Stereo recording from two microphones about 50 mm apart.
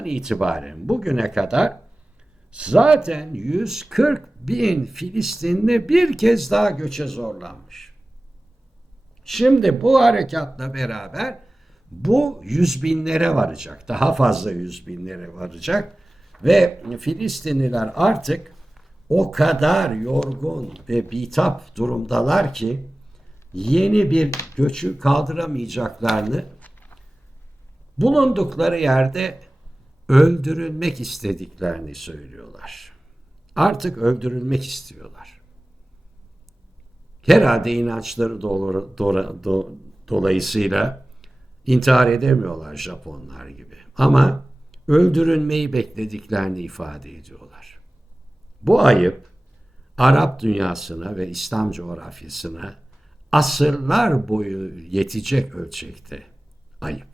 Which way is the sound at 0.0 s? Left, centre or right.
Centre.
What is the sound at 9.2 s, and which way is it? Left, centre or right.
Speech, centre.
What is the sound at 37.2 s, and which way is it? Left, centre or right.
Speech, centre.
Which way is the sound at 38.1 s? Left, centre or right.
Centre.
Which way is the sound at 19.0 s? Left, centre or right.
Centre.